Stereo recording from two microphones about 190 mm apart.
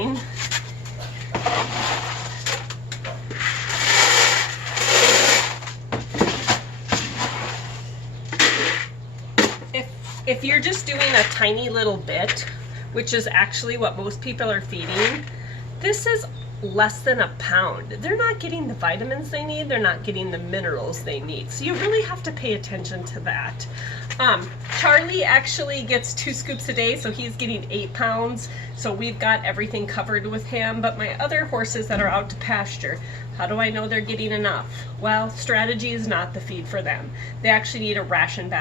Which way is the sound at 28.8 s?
20° right (ahead or behind).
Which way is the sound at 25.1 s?
20° right (ahead or behind).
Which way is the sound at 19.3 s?
20° right (ahead or behind).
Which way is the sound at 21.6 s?
25° right (ahead or behind).